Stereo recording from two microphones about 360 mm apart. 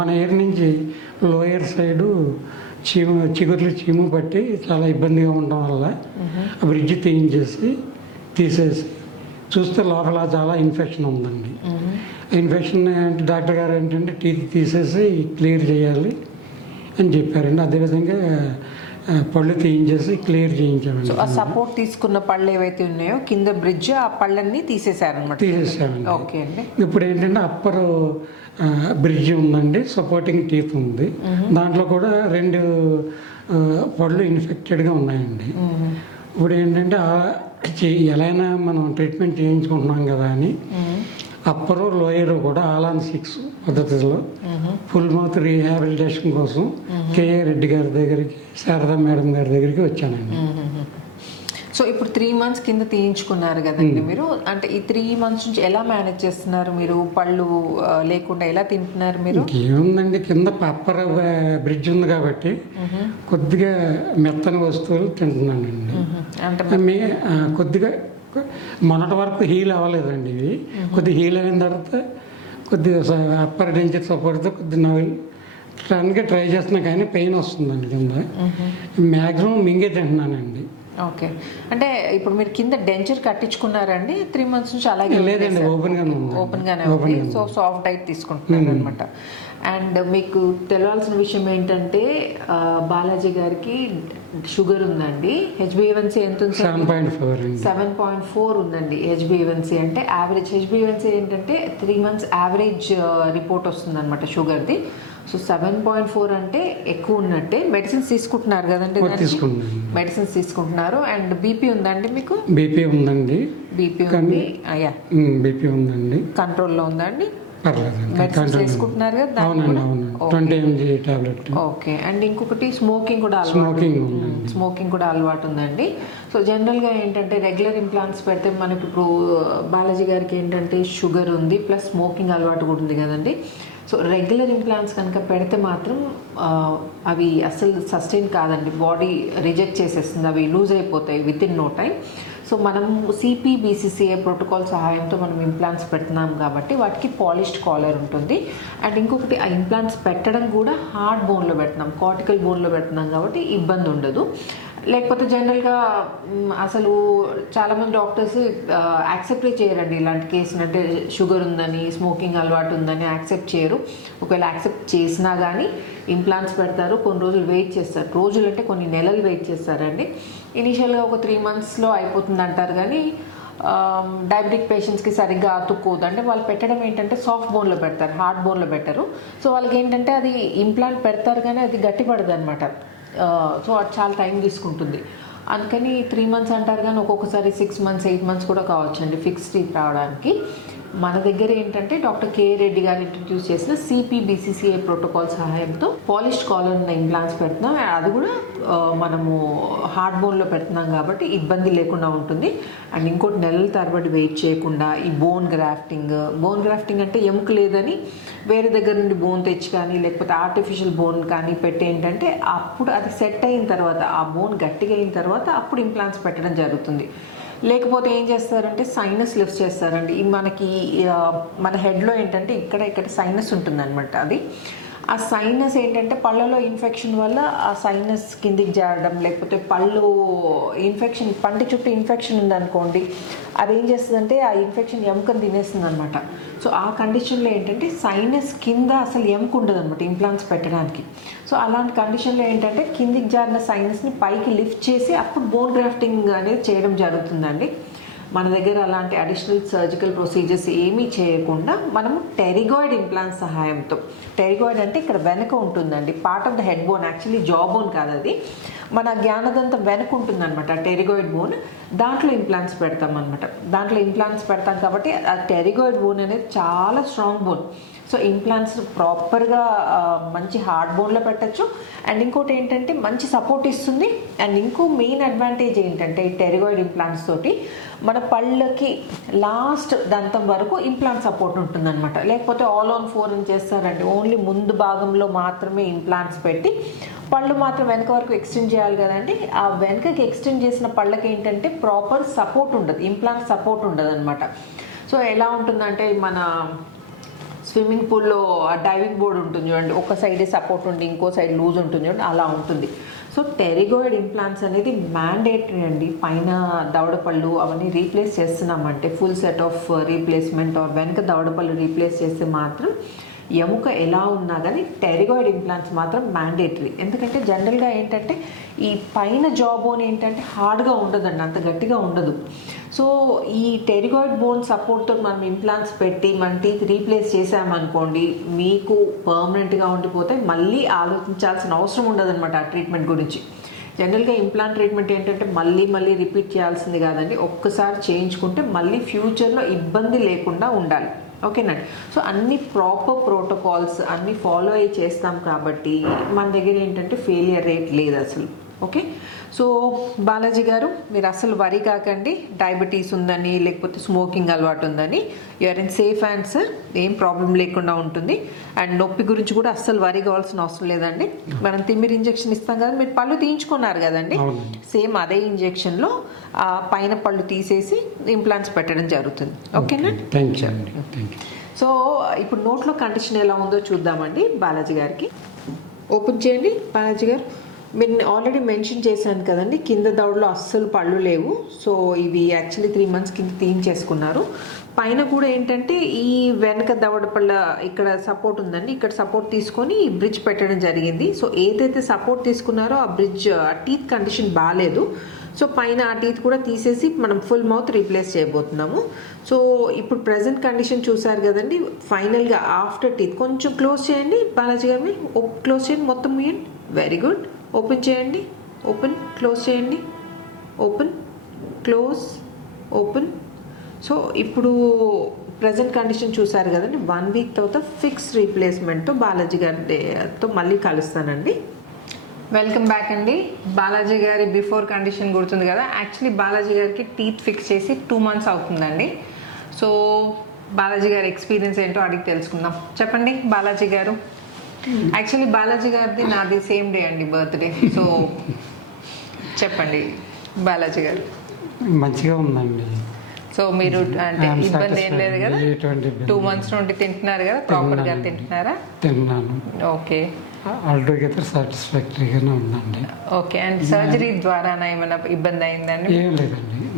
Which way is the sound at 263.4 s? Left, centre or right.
Left.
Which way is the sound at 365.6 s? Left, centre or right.
Left.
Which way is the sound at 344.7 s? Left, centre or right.
Left.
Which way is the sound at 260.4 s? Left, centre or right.
Left.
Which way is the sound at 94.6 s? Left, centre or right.
Left.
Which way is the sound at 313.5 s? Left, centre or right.
Left.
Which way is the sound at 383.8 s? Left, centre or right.
Left.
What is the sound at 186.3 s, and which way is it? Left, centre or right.
A woman's voice, left.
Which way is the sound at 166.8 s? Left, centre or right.
Left.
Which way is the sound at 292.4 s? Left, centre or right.
Left.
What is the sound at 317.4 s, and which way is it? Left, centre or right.
A woman's voice, left.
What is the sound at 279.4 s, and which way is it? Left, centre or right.
A woman's voice, left.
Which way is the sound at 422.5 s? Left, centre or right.
Right.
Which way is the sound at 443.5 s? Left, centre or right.
Right.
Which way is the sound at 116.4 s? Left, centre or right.
Left.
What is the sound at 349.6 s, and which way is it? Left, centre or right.
A woman's voice, left.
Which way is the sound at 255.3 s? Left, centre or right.
Left.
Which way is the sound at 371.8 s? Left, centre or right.
Left.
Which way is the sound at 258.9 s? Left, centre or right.
Left.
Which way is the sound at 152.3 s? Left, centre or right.
Left.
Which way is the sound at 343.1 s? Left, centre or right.
Left.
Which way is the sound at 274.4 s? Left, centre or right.
Left.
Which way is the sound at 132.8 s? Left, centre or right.
Left.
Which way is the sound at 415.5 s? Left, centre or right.
Left.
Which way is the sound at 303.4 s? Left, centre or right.
Left.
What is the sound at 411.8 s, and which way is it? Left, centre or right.
A woman's voice, left.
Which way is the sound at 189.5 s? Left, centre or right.
Left.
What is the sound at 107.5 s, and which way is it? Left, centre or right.
A woman's voice, left.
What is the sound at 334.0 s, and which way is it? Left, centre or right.
A woman's voice, left.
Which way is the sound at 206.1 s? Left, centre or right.
Left.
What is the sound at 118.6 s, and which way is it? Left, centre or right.
A woman's voice, left.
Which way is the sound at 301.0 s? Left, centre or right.
Left.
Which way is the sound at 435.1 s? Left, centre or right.
Right.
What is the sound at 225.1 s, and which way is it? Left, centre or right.
A woman's voice, left.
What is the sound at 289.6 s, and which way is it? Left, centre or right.
A woman's voice, left.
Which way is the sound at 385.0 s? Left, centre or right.
Left.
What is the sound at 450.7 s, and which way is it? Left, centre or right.
A man's voice, left.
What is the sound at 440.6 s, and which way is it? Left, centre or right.
Speech, right.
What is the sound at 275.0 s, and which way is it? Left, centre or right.
A woman's voice, left.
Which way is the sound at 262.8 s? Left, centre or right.
Left.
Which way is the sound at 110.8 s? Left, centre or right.
Left.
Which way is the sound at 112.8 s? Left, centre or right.
Right.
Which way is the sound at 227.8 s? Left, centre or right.
Left.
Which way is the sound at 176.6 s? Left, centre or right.
Left.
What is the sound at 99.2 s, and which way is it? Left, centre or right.
A woman's voice, left.